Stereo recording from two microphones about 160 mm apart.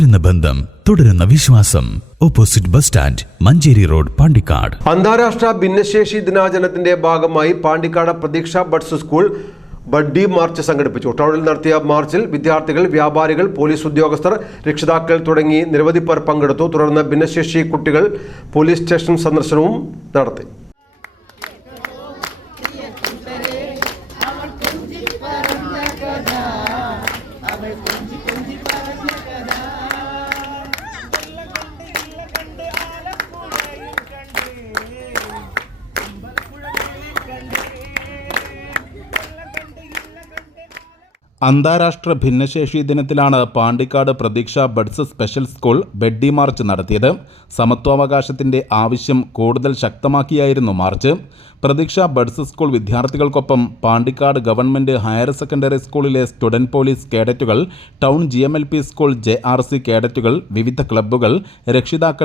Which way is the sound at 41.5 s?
45° left (ahead or behind).